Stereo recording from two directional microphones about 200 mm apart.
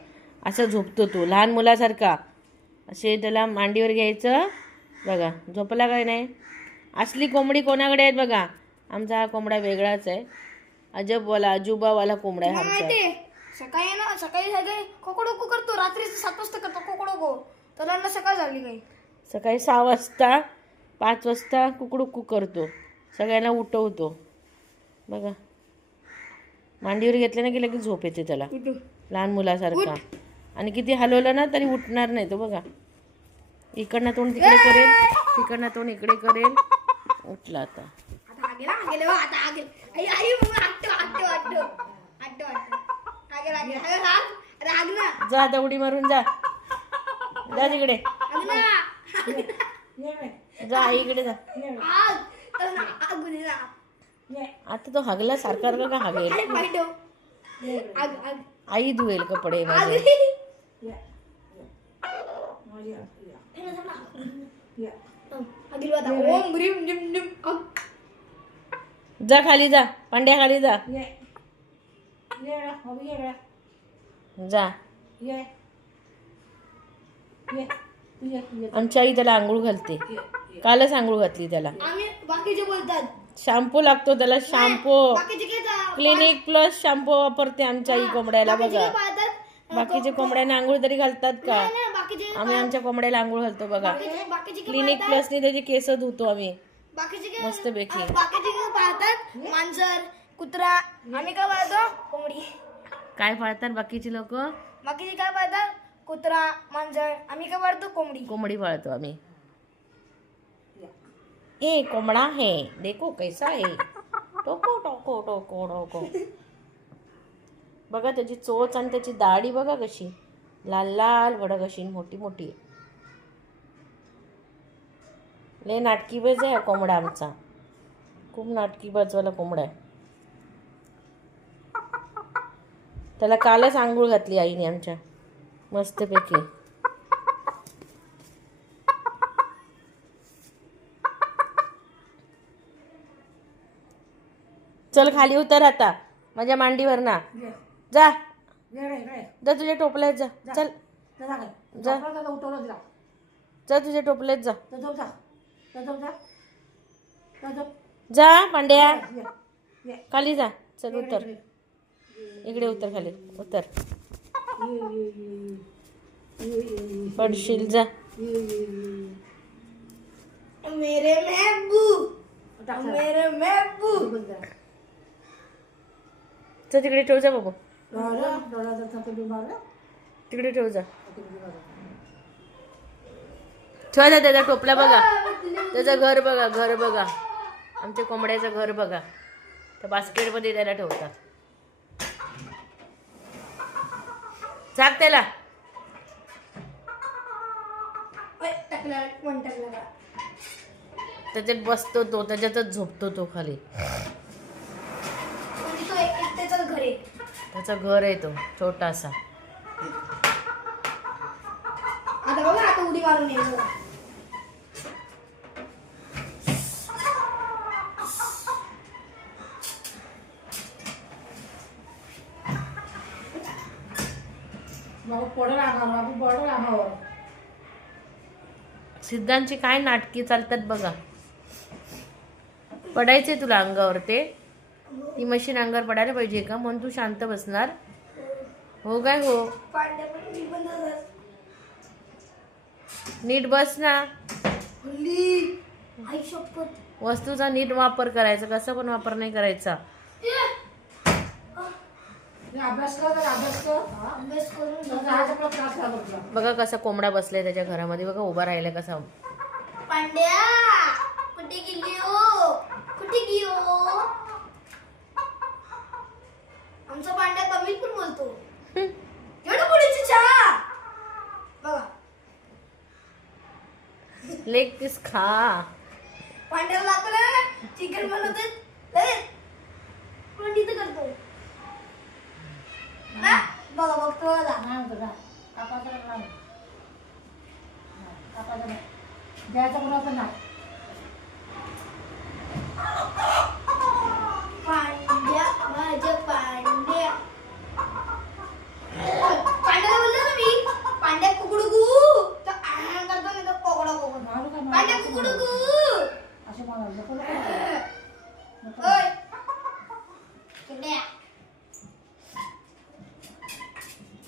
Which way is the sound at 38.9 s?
60° right (ahead or behind).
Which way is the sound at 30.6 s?
Centre (ahead or behind).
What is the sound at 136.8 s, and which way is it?
Chicken, 5° left (ahead or behind).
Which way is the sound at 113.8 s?
5° left (ahead or behind).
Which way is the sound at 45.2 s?
15° right (ahead or behind).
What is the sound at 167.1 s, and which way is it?
A woman's voice, 25° right (ahead or behind).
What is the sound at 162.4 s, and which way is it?
A woman's voice, 25° right (ahead or behind).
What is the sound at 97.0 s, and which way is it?
A woman's voice, 40° right (ahead or behind).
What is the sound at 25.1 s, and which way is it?
A woman's voice, centre (ahead or behind).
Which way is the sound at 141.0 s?
10° right (ahead or behind).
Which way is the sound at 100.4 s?
20° right (ahead or behind).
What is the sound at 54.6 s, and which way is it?
A woman's voice, 20° right (ahead or behind).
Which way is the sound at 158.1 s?
25° right (ahead or behind).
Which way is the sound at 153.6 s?
20° right (ahead or behind).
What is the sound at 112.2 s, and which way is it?
A woman's voice, 25° right (ahead or behind).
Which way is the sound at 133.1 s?
25° right (ahead or behind).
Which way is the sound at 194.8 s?
15° right (ahead or behind).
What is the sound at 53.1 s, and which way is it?
A woman's voice, 55° right (ahead or behind).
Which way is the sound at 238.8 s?
15° right (ahead or behind).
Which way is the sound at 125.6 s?
30° right (ahead or behind).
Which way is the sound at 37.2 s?
20° right (ahead or behind).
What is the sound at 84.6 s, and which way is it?
A child's voice, 35° right (ahead or behind).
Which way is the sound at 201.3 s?
15° right (ahead or behind).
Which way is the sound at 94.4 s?
35° right (ahead or behind).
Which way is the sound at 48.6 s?
50° right (ahead or behind).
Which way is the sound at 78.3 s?
25° right (ahead or behind).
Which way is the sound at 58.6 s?
15° right (ahead or behind).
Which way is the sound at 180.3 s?
10° right (ahead or behind).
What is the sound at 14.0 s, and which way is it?
A woman's voice, 20° right (ahead or behind).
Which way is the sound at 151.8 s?
20° right (ahead or behind).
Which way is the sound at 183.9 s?
15° right (ahead or behind).